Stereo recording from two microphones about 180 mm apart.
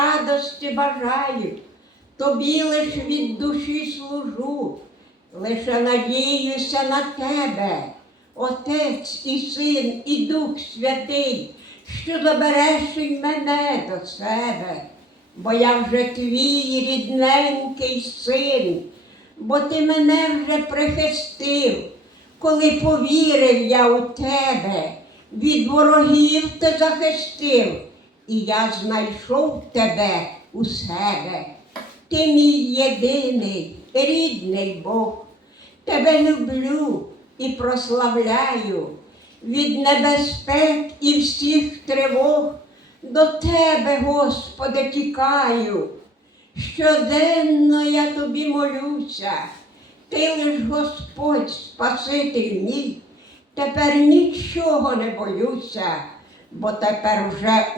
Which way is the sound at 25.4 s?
20° left (ahead or behind).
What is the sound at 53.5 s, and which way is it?
A woman's voice, 20° left (ahead or behind).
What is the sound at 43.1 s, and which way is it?
A woman's voice, 20° left (ahead or behind).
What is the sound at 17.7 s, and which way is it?
A man's voice, 20° left (ahead or behind).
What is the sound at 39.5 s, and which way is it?
A woman's voice, 20° left (ahead or behind).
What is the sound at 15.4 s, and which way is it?
A man's voice, 20° left (ahead or behind).